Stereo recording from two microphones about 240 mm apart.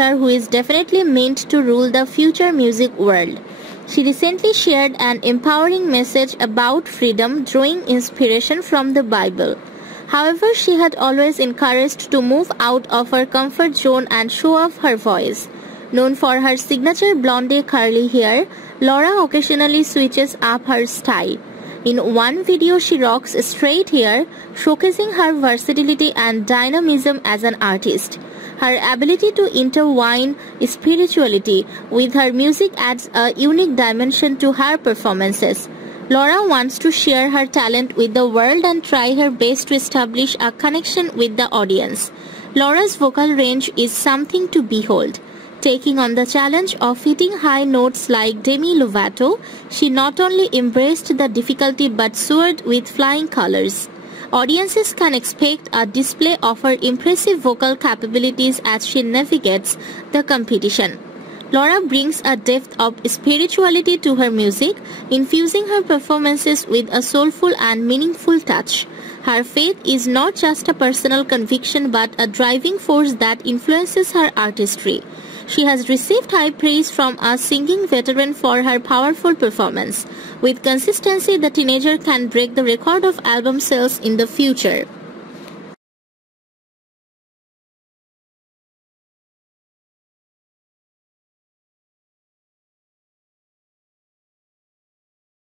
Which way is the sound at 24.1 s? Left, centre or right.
Centre.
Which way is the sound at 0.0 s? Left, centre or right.
Centre.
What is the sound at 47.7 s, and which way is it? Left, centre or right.
A woman's voice, centre.